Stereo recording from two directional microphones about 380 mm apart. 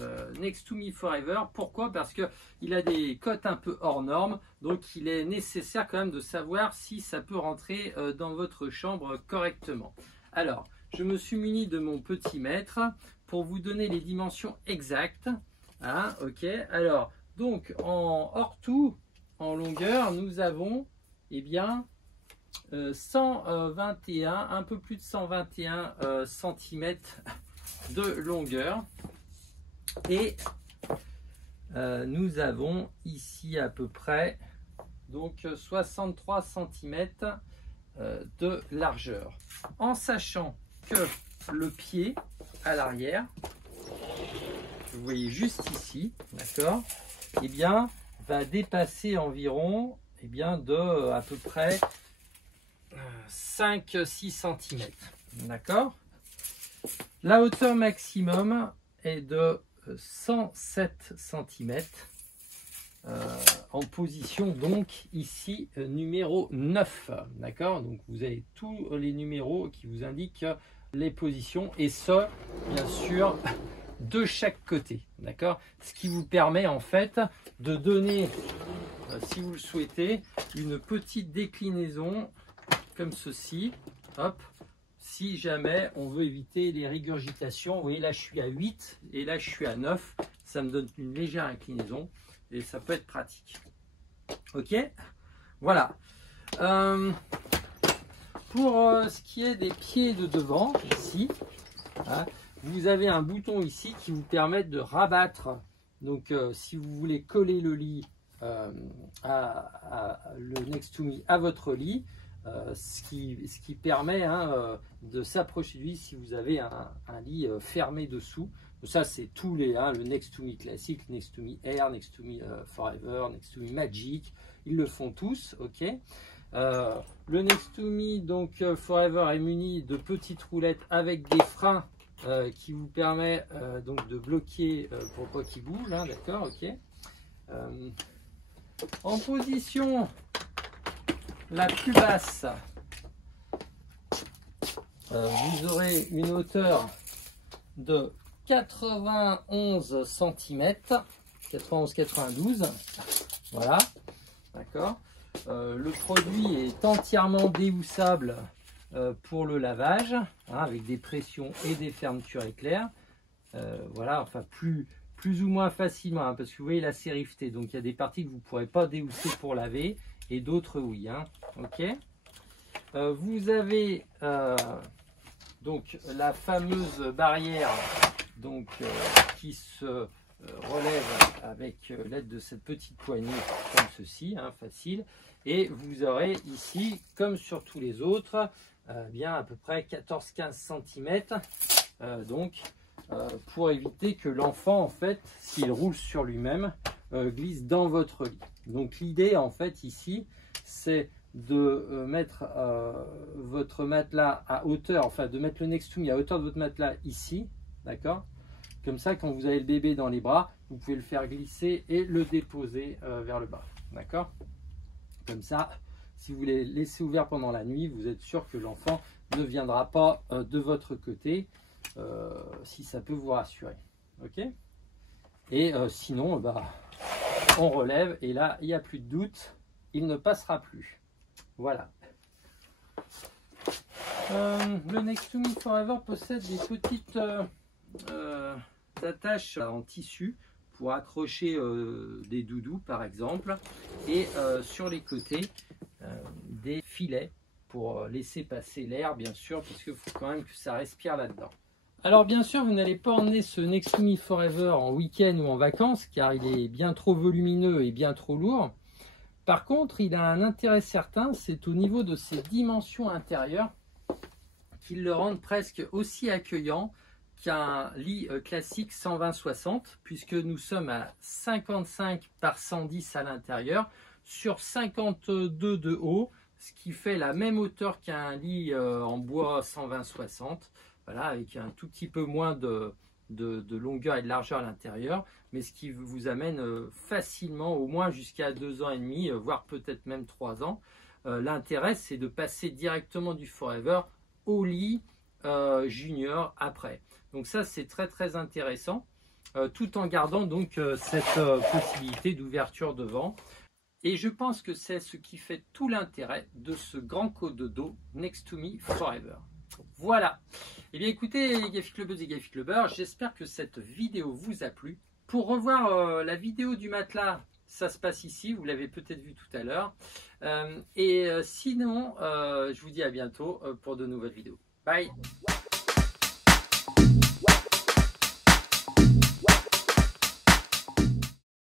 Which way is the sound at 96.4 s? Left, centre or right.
Centre.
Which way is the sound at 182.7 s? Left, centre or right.
Centre.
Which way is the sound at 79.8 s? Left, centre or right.
Centre.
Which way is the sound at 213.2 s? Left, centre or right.
Centre.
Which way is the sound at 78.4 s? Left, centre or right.
Centre.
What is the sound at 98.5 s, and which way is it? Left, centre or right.
Speech, centre.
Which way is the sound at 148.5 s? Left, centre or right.
Centre.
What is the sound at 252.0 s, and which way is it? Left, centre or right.
Speech, centre.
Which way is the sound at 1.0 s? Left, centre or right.
Centre.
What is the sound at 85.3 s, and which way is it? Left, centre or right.
Speech, centre.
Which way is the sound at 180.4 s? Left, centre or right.
Centre.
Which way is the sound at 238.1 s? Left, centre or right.
Centre.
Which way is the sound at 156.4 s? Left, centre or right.
Centre.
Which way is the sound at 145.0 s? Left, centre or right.
Centre.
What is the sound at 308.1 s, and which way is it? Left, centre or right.
Speech, centre.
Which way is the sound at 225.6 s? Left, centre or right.
Centre.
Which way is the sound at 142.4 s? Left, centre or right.
Centre.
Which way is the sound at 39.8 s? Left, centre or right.
Centre.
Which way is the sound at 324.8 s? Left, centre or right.
Centre.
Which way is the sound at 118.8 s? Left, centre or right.
Centre.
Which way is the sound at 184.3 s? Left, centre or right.
Centre.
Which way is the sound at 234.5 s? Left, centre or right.
Centre.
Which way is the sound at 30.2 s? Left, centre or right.
Centre.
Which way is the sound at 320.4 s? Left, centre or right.
Centre.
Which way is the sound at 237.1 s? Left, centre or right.
Centre.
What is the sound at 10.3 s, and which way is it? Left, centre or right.
Speech, centre.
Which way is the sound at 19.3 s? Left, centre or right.
Centre.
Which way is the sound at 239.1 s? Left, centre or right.
Centre.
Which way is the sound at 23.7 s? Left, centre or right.
Centre.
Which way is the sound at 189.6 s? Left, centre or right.
Centre.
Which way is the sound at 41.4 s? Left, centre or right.
Centre.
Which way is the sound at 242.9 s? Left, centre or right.
Centre.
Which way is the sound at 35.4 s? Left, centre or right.
Centre.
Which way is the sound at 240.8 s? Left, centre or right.
Centre.